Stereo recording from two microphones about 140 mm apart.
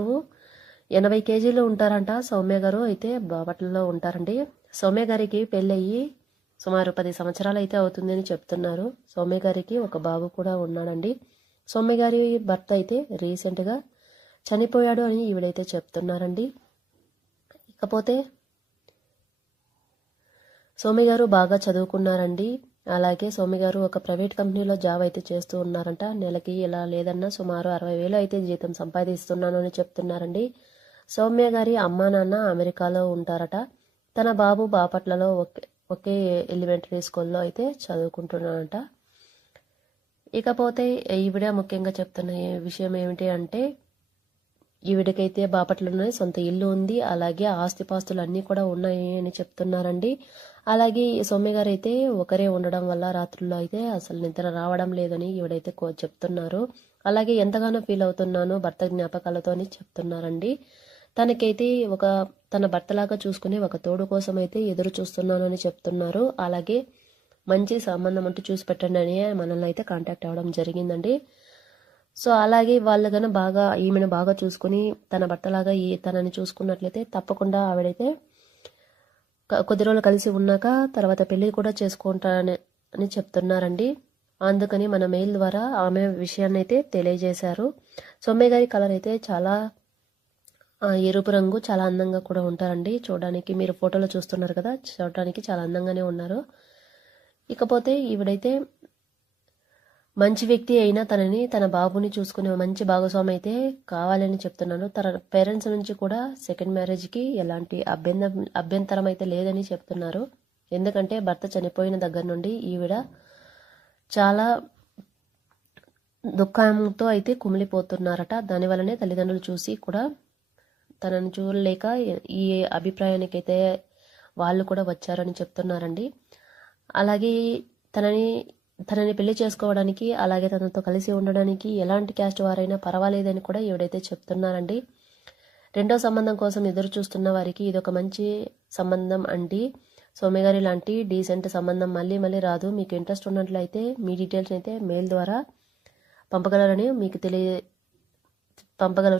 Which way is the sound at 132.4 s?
30° left (ahead or behind).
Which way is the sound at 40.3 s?
5° left (ahead or behind).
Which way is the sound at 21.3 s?
20° left (ahead or behind).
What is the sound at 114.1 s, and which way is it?
Speech, 5° left (ahead or behind).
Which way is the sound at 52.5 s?
30° left (ahead or behind).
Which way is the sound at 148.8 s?
5° left (ahead or behind).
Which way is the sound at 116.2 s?
15° right (ahead or behind).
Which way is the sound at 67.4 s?
15° right (ahead or behind).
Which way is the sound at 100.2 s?
5° left (ahead or behind).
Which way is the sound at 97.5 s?
10° left (ahead or behind).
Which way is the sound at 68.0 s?
Centre (ahead or behind).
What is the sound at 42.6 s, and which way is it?
A woman's voice, 10° left (ahead or behind).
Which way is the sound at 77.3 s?
30° left (ahead or behind).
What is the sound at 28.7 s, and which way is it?
A woman's voice, 15° left (ahead or behind).